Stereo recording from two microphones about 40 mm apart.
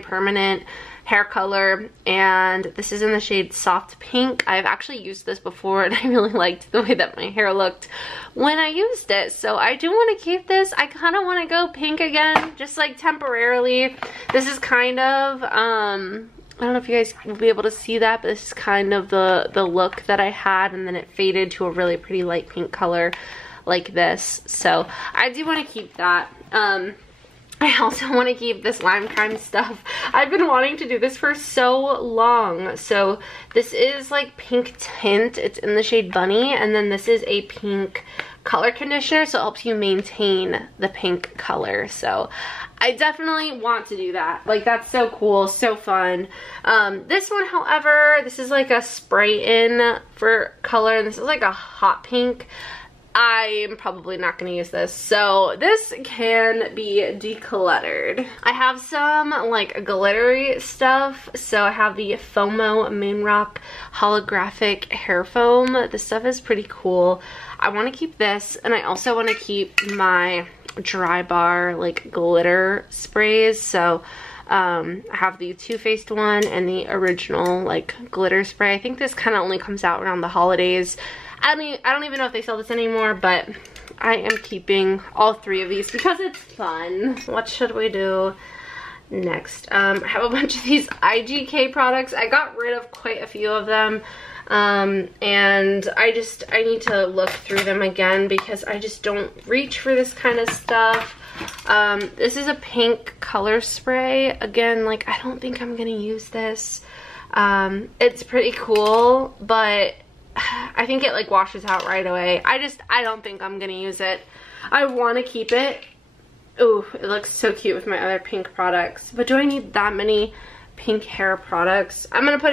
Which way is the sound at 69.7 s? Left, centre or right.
Centre.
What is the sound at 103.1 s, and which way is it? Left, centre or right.
A woman's voice, left.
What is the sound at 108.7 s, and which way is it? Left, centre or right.
Speech, centre.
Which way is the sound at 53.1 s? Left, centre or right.
Left.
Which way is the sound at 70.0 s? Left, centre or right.
Centre.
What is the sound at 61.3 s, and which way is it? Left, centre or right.
A woman's voice, centre.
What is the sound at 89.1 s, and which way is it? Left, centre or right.
Speech, centre.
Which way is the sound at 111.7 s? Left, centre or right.
Centre.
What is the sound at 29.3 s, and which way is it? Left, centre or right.
A woman's voice, centre.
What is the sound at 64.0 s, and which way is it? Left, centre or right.
Speech, left.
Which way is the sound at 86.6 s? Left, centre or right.
Centre.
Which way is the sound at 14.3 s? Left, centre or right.
Left.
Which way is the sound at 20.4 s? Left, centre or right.
Centre.